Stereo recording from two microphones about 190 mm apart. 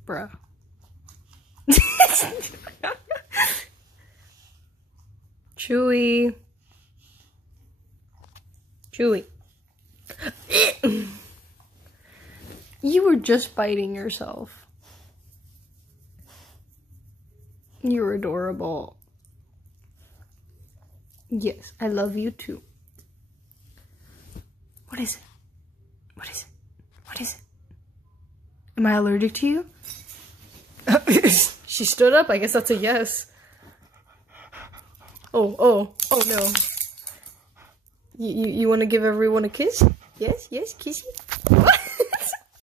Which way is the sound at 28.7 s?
10° left (ahead or behind).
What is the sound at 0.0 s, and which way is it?
Speech, 10° left (ahead or behind).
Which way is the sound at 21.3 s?
10° left (ahead or behind).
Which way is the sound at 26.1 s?
10° left (ahead or behind).